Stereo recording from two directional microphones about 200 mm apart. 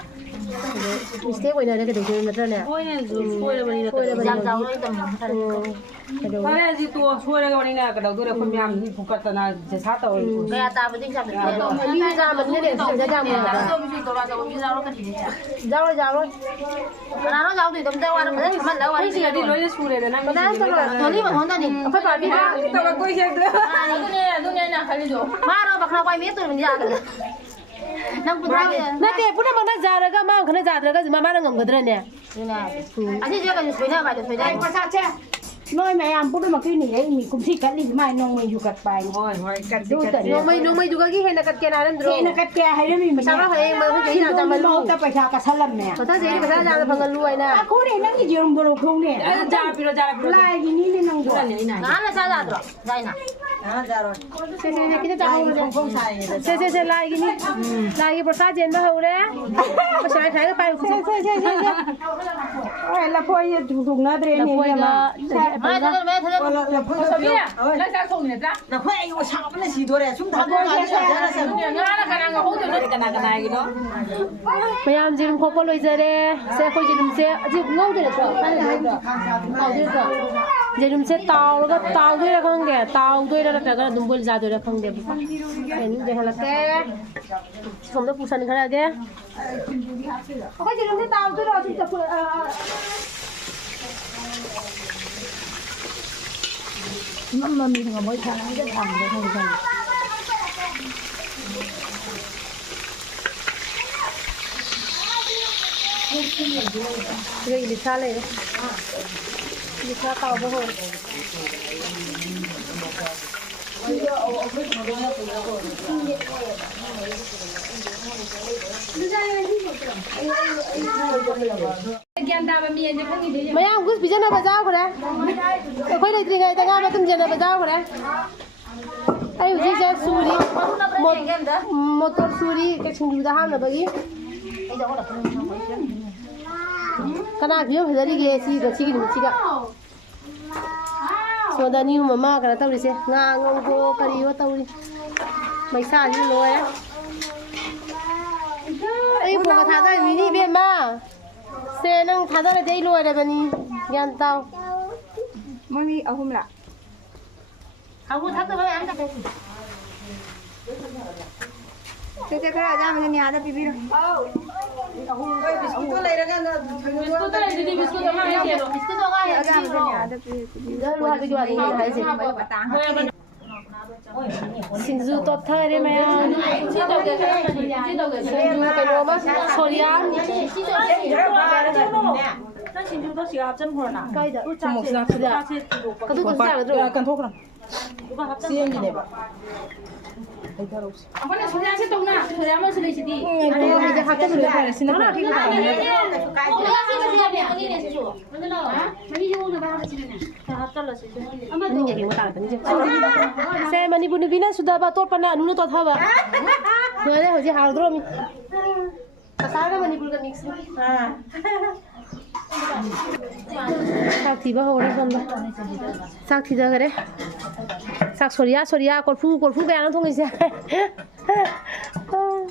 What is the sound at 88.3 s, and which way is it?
A woman's voice, 5° left (ahead or behind).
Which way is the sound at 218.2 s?
45° right (ahead or behind).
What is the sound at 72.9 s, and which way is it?
A woman's voice, 25° right (ahead or behind).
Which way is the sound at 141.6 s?
25° left (ahead or behind).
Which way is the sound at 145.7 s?
55° left (ahead or behind).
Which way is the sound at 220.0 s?
15° right (ahead or behind).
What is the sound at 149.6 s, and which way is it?
A woman's voice, 40° left (ahead or behind).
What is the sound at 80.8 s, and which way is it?
A woman's voice, 30° right (ahead or behind).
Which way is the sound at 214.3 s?
40° right (ahead or behind).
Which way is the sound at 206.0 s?
60° left (ahead or behind).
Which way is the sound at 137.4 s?
25° left (ahead or behind).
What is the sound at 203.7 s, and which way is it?
A woman's voice, 35° right (ahead or behind).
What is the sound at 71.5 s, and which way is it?
A woman's voice, centre (ahead or behind).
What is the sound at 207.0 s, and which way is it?
A woman's voice, 50° right (ahead or behind).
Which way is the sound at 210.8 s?
55° left (ahead or behind).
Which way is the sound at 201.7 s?
40° right (ahead or behind).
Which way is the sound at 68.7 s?
30° left (ahead or behind).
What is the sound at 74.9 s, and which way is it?
Speech, 35° right (ahead or behind).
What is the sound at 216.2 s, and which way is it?
A woman's voice, 55° right (ahead or behind).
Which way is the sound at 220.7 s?
10° left (ahead or behind).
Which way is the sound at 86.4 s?
20° right (ahead or behind).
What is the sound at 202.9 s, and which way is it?
Laughter, 60° left (ahead or behind).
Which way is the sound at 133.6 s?
20° left (ahead or behind).